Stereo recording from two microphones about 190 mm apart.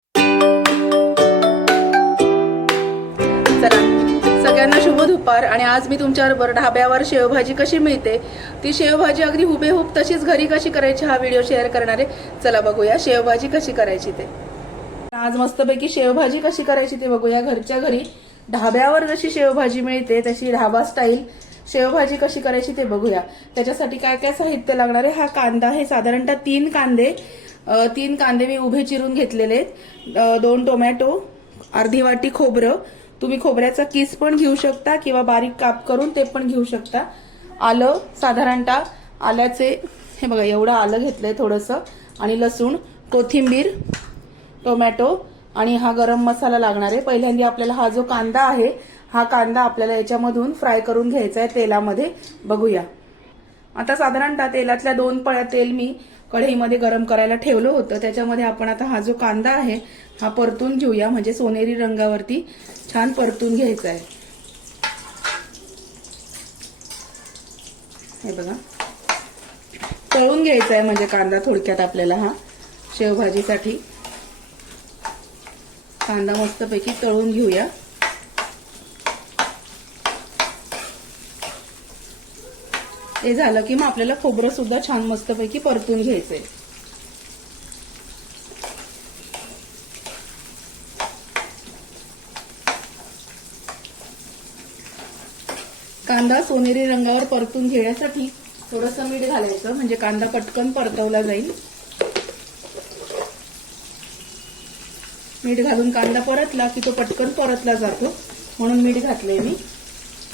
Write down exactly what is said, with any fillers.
सगळ्यांना शुभ दुपार। आणि आज मी तुमच्याबरोबर ढाब्यावर शेवभाजी कशी मिळते ती शेवभाजी अगदी हुबेहूब तशीच घरी कशी करायची हा व्हिडिओ शेअर करणार आहे। चला बघूया शेवभाजी कशी करायची ते। आज मस्तपैकी शेवभाजी कशी करायची ते बघूया। घरच्या घरी ढाब्यावर जशी शेवभाजी मिळते तशी ढाबा स्टाईल शेवभाजी कशी करायची ते बघूया। त्याच्यासाठी काय काय साहित्य लागणार आहे। हा कांदा आहे, साधारणतः तीन कांदे तीन कांदे मी उभे चिरून घेतलेले आहेत। दोन टोमॅटो, अर्धी वाटी खोबरं, तुम्ही खोबऱ्याचा किस पण घेऊ शकता किंवा बारीक काप करून ते पण घेऊ शकता। आलं, साधारणतः आल्याचे हे बघा एवढं आलं घेतलंय थोडंसं, आणि लसूण, कोथिंबीर, टोमॅटो, आणि हा गरम मसाला लागणार आहे। पहिल्यांदा आपल्याला हा जो कांदा आहे हा कांदा आपल्याला याच्यामधून फ्राय करून घ्यायचा आहे तेलामध्ये। बघूया आता साधारणतः तेलातल्या दोन पळ्या तेल मी कढईमध्ये गरम करायला ठेवलं होतं। त्याच्यामध्ये आपण आता हा जो कांदा आहे हा परतून घेऊया, म्हणजे सोनेरी रंगावरती छान परतून घ्यायचा आहे। हे बघा तळून घ्यायचा आहे म्हणजे कांदा थोडक्यात आपल्याला हा शेवभाजीसाठी कांदा मस्तपैकी तळून घेऊया। हे झालं की मग आपल्याला खोबरं सुद्धा छान मस्तपैकी परतून घ्यायचंय। कांदा सोनेरी रंगावर परतून घेण्यासाठी थोडंसं मीठ घालायचं, म्हणजे कांदा पटकन परतवला जाईल। मीठ घालून कांदा परतला की तो पटकन परतला जातो, म्हणून मीठ घातलंय मी।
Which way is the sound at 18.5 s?
15° left (ahead or behind).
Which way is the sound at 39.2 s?
25° right (ahead or behind).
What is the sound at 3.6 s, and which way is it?
A woman's voice, centre (ahead or behind).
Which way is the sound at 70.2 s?
40° right (ahead or behind).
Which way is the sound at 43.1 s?
45° right (ahead or behind).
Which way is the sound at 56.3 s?
35° right (ahead or behind).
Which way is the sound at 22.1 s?
20° left (ahead or behind).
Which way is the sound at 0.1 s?
Centre (ahead or behind).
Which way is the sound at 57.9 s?
60° right (ahead or behind).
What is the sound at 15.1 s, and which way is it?
A woman's voice, 30° left (ahead or behind).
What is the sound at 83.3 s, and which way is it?
Speech, 55° right (ahead or behind).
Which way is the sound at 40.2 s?
40° right (ahead or behind).